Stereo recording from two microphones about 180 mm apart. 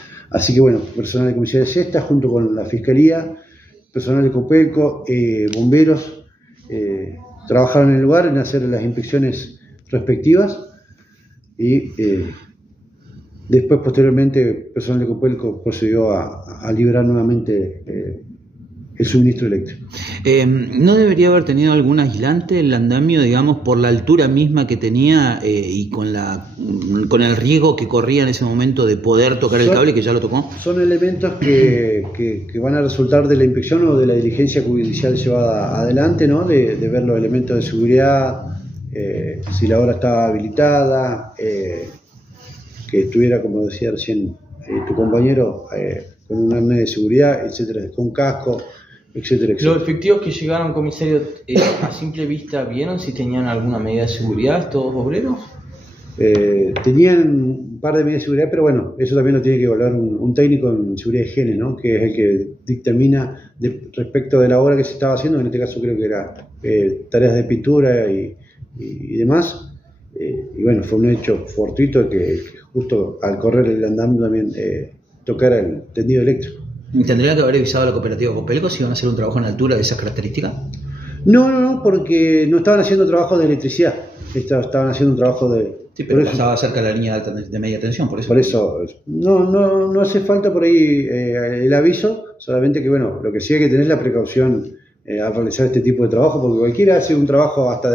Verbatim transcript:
Así que bueno, personal de comisaría de Cesta, junto con la Fiscalía, personal de Copelco, eh, bomberos, eh, trabajaron en el lugar en hacer las inspecciones respectivas y eh, después, posteriormente, personal de Copelco procedió a, a liberar nuevamente eh, el suministro eléctrico. Eh, ¿No debería haber tenido algún aislante el andamio, digamos, por la altura misma que tenía eh, y con la con el riesgo que corría en ese momento de poder tocar son, el cable, que ya lo tocó? Son elementos que, que, que van a resultar de la inspección o de la diligencia judicial llevada adelante, ¿no? De, de ver los elementos de seguridad, eh, si la obra estaba habilitada, eh, que estuviera, como decía recién eh, tu compañero, eh, con un arnés de seguridad, etcétera, con casco, etcétera, etcétera. ¿Los efectivos que llegaron, comisario, eh, a simple vista vieron si tenían alguna medida de seguridad estos obreros? Eh, tenían un par de medidas de seguridad, pero bueno, eso también lo tiene que evaluar un, un técnico en seguridad de higiene, ¿no? Que es el que dictamina de, respecto de la obra que se estaba haciendo, en este caso creo que era eh, tareas de pintura y, y, y demás. Eh, y bueno, fue un hecho fortuito que, que justo al correr el andamio también eh, tocara el tendido eléctrico. ¿Tendría que haber avisado a la cooperativa Copelco si iban a hacer un trabajo en altura de esas características? No, no, no, porque no estaban haciendo trabajo de electricidad, estaban haciendo un trabajo de... Sí, pero pasaba cerca de la línea de, alta, de media tensión, por eso. Por eso, no, no, no hace falta por ahí eh, el aviso, solamente que bueno, lo que sí hay que tener es la precaución eh, al realizar este tipo de trabajo, porque cualquiera hace un trabajo hasta de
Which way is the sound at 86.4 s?
60° right (ahead or behind).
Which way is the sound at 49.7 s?
5° right (ahead or behind).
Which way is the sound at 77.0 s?
65° right (ahead or behind).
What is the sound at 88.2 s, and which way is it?
A man's voice, 10° left (ahead or behind).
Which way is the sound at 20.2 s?
65° right (ahead or behind).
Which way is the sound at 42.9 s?
10° left (ahead or behind).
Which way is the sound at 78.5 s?
60° right (ahead or behind).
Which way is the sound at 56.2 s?
15° left (ahead or behind).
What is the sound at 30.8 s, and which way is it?
A man's voice, 10° left (ahead or behind).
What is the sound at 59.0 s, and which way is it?
A man's voice, 10° left (ahead or behind).